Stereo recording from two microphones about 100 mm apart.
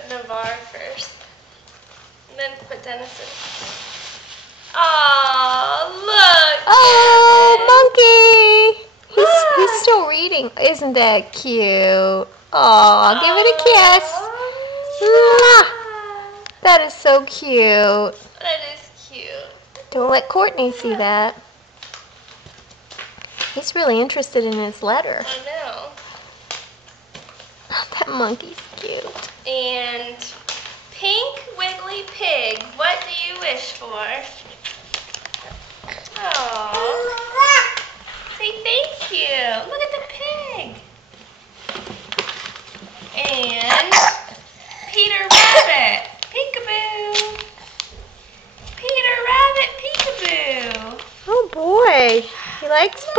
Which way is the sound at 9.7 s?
50° left (ahead or behind).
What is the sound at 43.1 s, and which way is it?
Dog, 10° left (ahead or behind).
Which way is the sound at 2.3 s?
5° left (ahead or behind).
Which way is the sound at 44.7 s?
5° left (ahead or behind).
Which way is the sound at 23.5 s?
50° left (ahead or behind).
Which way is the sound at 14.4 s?
50° left (ahead or behind).